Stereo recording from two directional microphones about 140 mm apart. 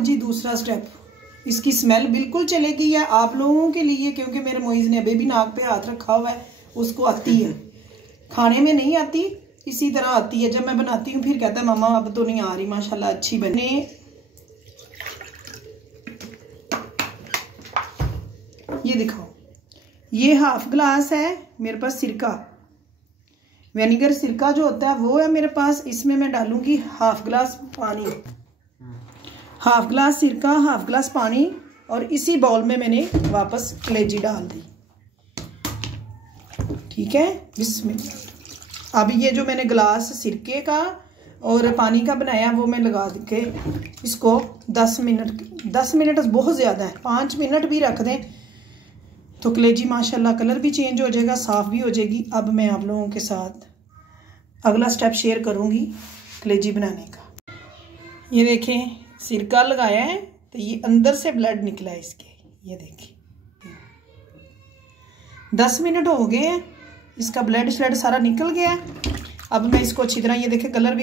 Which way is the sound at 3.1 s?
30° right (ahead or behind).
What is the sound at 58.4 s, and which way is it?
A woman's voice, 45° right (ahead or behind).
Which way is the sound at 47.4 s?
25° right (ahead or behind).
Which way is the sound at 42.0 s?
35° right (ahead or behind).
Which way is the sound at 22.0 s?
20° right (ahead or behind).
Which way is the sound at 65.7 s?
25° right (ahead or behind).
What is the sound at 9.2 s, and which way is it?
A woman's voice, 45° right (ahead or behind).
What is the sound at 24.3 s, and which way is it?
A woman's voice, 25° right (ahead or behind).